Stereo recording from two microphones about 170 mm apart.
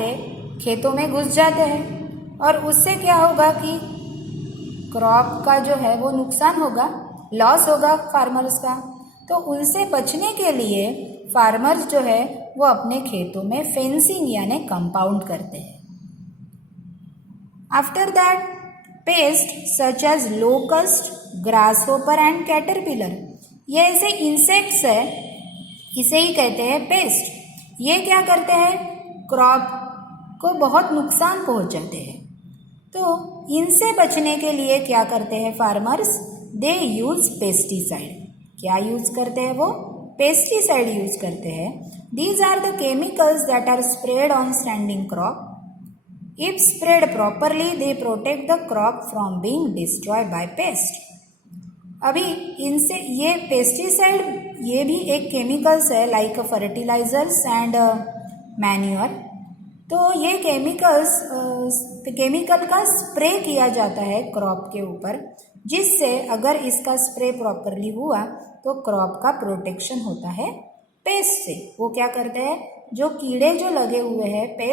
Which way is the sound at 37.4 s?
10° right (ahead or behind).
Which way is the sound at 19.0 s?
10° right (ahead or behind).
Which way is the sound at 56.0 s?
15° right (ahead or behind).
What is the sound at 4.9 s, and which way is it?
A woman's voice, 10° right (ahead or behind).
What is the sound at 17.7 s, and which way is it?
A woman's voice, 15° right (ahead or behind).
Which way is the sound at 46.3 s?
10° right (ahead or behind).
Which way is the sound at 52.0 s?
15° right (ahead or behind).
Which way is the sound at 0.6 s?
10° right (ahead or behind).